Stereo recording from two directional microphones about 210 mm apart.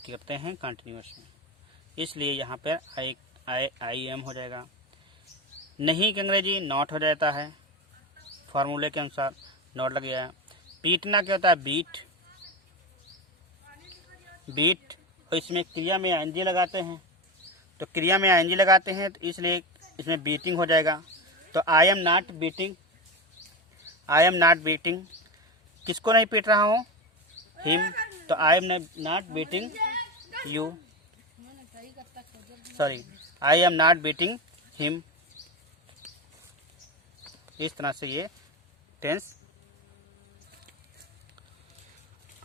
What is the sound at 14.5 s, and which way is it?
Speech, 20° right (ahead or behind).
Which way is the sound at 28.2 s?
20° right (ahead or behind).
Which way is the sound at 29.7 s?
45° right (ahead or behind).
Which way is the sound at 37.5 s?
20° right (ahead or behind).